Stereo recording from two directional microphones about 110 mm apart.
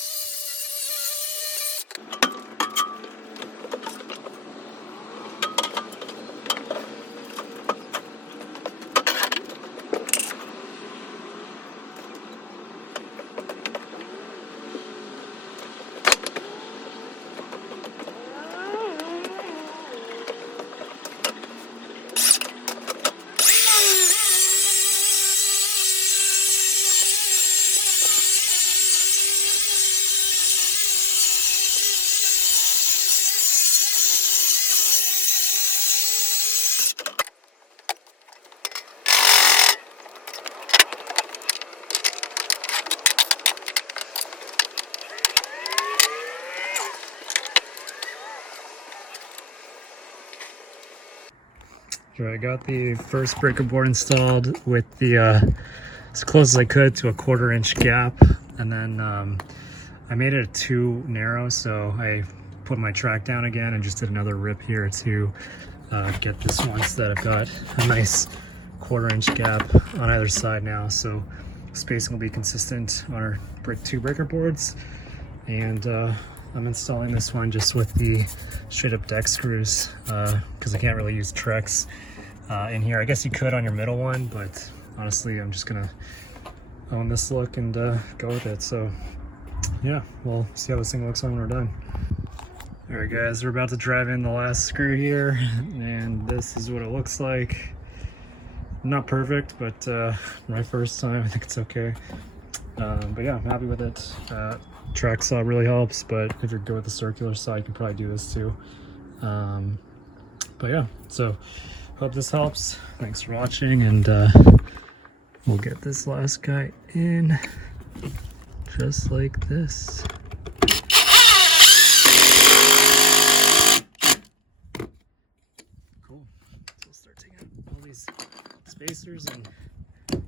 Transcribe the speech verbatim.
I got the first breaker board installed with the uh, as close as I could to a quarter inch gap, and then um, I made it too narrow, so I put my track down again and just did another rip here to uh, get this one so that I've got a nice quarter inch gap on either side now, so spacing will be consistent on our brick two breaker boards. And uh, I'm installing this one just with the straight up deck screws because uh, I can't really use Trex uh, in here. I guess you could on your middle one, but honestly I'm just gonna own this look and uh, go with it. So yeah, we'll see how this thing looks when we're done. All right guys, we're about to drive in the last screw here, and this is what it looks like. Not perfect, but uh, my first time, I think it's okay. Um, but yeah, I'm happy with it. Uh, track saw really helps, but if you're good with the circular saw, you can probably do this too. Um, but yeah, so hope this helps. Thanks for watching, and uh, we'll get this last guy in just like this. Cool. So we'll start taking out all these spacers and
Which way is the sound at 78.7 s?
30° right (ahead or behind).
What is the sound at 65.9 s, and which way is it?
Speech, 50° right (ahead or behind).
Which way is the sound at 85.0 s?
25° right (ahead or behind).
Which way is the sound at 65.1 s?
25° right (ahead or behind).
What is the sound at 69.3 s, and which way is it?
Speech, 35° right (ahead or behind).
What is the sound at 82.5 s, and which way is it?
Speech, 5° left (ahead or behind).